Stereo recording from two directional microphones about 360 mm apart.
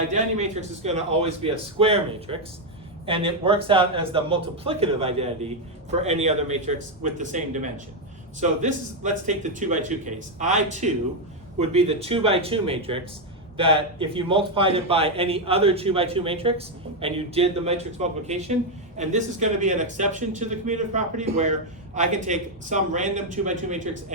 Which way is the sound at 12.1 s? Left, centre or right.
Centre.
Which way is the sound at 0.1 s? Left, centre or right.
Centre.